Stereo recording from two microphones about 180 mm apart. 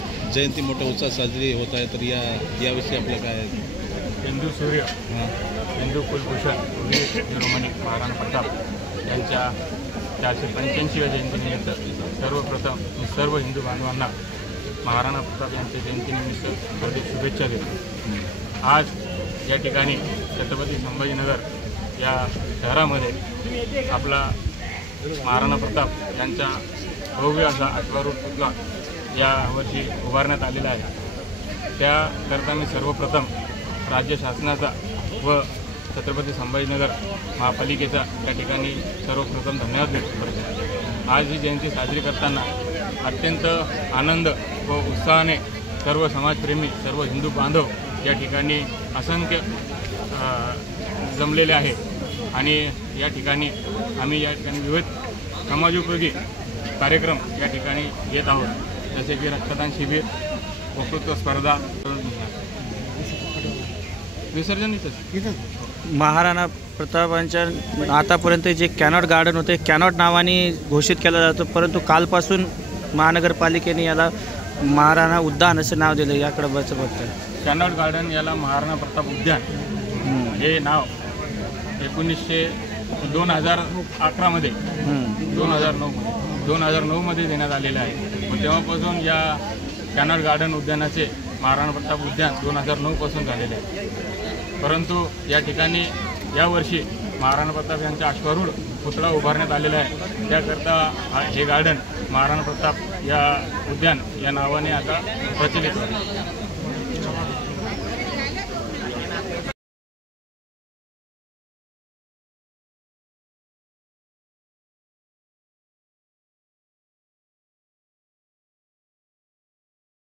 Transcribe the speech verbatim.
जयंती मोठ्या उत्साहात साजरी होत आहे, तर या याविषयी आपलं काय? हिंदू सूर्य हिंदू कुलभूषण वीर शिरोमणी महाराणा प्रताप यांच्या चारशे पंच्याऐंशीव्या जयंतीनिमित्त सर्वप्रथम मी सर्व हिंदू बांधवांना महाराणा प्रताप यांच्या जयंतीनिमित्त हार्दिक शुभेच्छा देतो। आज या ठिकाणी छत्रपती संभाजीनगर या शहरामध्ये आपला महाराणा प्रताप यांचा भव्य असा अश्वारूढ पुतळा यावर्षी उभारण्यात आलेला आहे। त्याकरता मी सर्वप्रथम राज्य शासनाचा व छत्रपती संभाजीनगर महापालिकेचा त्या ठिकाणी सर्वप्रथम धन्यवाद व्यक्त करतो। आज ही जयंती साजरी करताना अत्यंत आनंद व उत्साहाने सर्व समाजप्रेमी सर्व हिंदू बांधव या ठिकाणी असंख्य जमलेले आहे आणि या ठिकाणी आम्ही या ठिकाणी विविध समाजोपयोगी कार्यक्रम या ठिकाणी घेत आहोत, जसे की रक्तदान शिबिर, वक्तृत्व स्पर्धा, विसर्जन महाराणा प्रतापांच्या आतापर्यंत जे कॅनॉट गार्डन होते कॅनॉट नावाने घोषित केलं जातं, परंतु कालपासून महानगरपालिकेने याला महाराणा उद्यान असे नाव दिले। याकडे बघतं बघतं कॅनॉट गार्डन याला महाराणा प्रताप उद्यान हे नाव एकोणीसशे दोन हजार अकरामध्ये दोन हजार नऊ दोन हजार नऊमध्ये देण्यात आलेलं आहे व तेव्हापासून या कॅनॉट गार्डन उद्यानाचे महाराणा प्रताप उद्यान दोन हजार नऊपासून झालेले आहे। परंतु या ठिकाणी यावर्षी महाराणा प्रताप यांचा अश्वारूढ पुतळा उभारण्यात आलेला आहे, त्याकरता हे गार्डन महाराणा प्रताप या उद्यान या नावाने आता प्रचलित आहे।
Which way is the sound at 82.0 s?
35° left (ahead or behind).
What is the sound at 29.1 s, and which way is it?
Speech, 35° left (ahead or behind).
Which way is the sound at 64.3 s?
35° left (ahead or behind).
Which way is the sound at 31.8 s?
35° left (ahead or behind).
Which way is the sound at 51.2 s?
35° left (ahead or behind).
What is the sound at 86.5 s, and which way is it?
Speech, 35° left (ahead or behind).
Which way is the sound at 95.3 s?
35° left (ahead or behind).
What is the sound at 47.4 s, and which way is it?
Speech, 35° left (ahead or behind).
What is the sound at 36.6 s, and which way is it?
Speech, 35° left (ahead or behind).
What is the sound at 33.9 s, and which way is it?
Speech, 35° left (ahead or behind).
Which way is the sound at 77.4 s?
30° left (ahead or behind).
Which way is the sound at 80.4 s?
35° left (ahead or behind).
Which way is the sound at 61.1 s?
35° left (ahead or behind).